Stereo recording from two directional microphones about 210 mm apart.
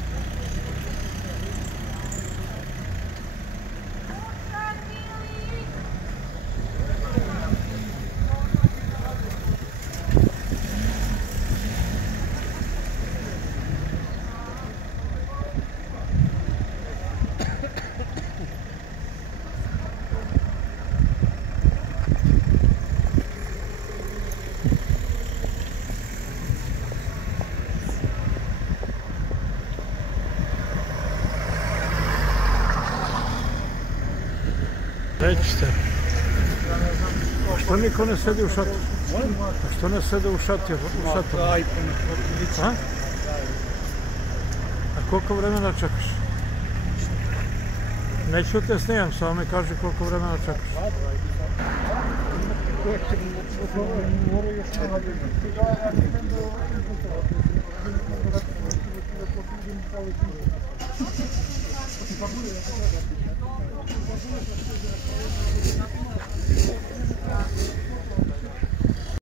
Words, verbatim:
Rećite. Što niko ne sedi u šatoru? Što ne sede u šatoru? A? A koliko vremena čekaš? Neću te snijam, samo mi kaži koliko vremena čekaš.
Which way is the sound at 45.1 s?
15° left (ahead or behind).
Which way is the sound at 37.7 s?
5° left (ahead or behind).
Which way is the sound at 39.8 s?
20° left (ahead or behind).